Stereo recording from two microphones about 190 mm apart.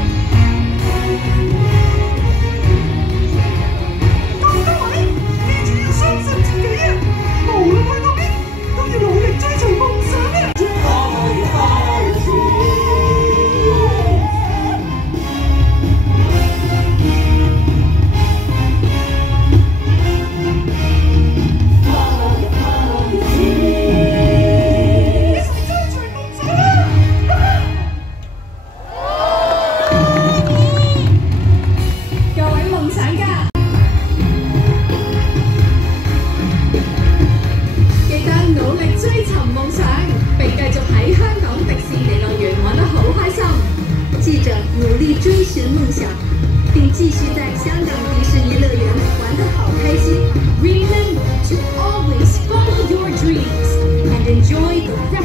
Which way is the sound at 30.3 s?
15° left (ahead or behind).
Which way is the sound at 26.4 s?
40° right (ahead or behind).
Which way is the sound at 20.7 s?
40° right (ahead or behind).